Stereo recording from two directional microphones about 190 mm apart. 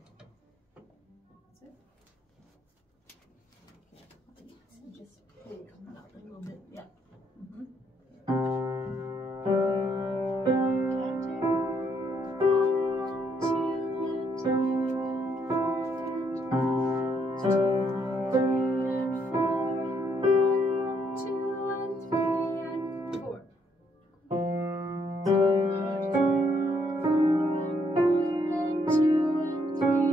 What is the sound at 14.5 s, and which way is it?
Music, 15° right (ahead or behind).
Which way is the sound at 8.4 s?
10° right (ahead or behind).